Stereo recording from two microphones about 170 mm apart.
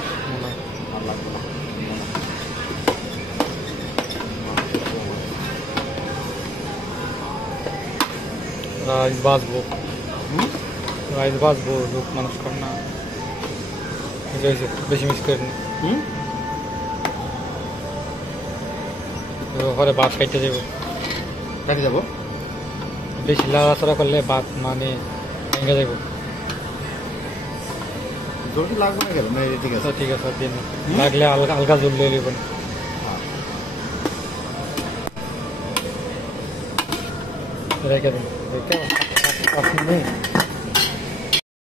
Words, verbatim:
rice ভাজবো rice ভাজবো লোক মানুষ কর না বেশি মিস করি না হুম ঘরে ভাত খাইতে যাবো রাখে যাবো বেশি লাড়াচাড়া করলে ভাত মানে ভেঙে যাবো জলদি লাগবে না কেন ঠিক আছে ঠিক আছে দিন লাগলে হালকা হালকা জল দিয়ে নেবেন রেখে দিন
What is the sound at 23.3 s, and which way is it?
Speech, 15° left (ahead or behind).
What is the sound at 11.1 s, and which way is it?
Speech, 10° left (ahead or behind).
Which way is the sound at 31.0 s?
15° left (ahead or behind).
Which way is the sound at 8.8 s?
5° left (ahead or behind).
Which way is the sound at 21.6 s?
45° left (ahead or behind).